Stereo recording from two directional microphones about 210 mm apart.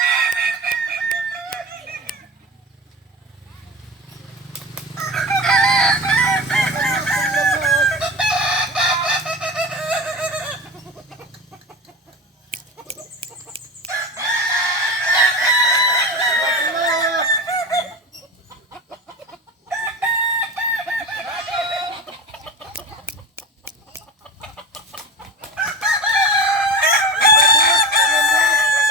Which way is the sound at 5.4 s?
Centre (ahead or behind).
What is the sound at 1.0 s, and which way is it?
Chicken, 40° left (ahead or behind).